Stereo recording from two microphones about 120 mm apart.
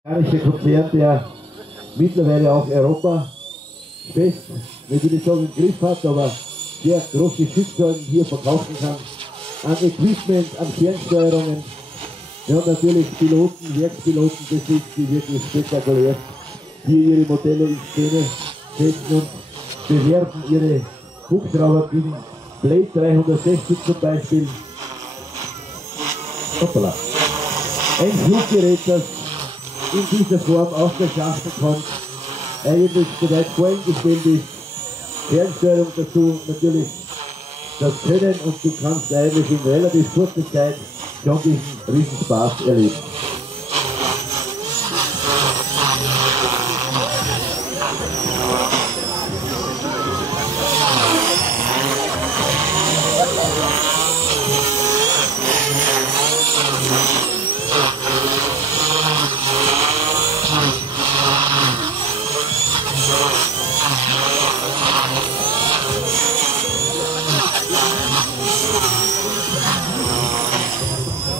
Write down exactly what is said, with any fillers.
Ein Konzern, der mittlerweile auch Europa fest, natürlich sagen, im Griff hat, aber sehr große Stückzahlen hier verkaufen kann. An Equipment, an Fernsteuerungen. Wir haben natürlich Piloten, Werkspiloten besitzt, die wirklich spektakulär hier ihre Modelle in Szene setzen und bewerben ihre Hubschrauber, diesen Blade dreihundertsechzig zum Beispiel. Hoppala. Ein Fluggerät, das in dieser Form aus der Schachtel kommt, eigentlich soweit voreingestellt ist. Fernsteuerung dazu natürlich das Können und du kannst eigentlich in relativ kurzer Zeit schon diesen Riesenspaß erleben.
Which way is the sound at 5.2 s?
55° right (ahead or behind).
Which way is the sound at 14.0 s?
55° right (ahead or behind).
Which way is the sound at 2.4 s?
20° right (ahead or behind).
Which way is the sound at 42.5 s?
45° right (ahead or behind).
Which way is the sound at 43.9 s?
25° right (ahead or behind).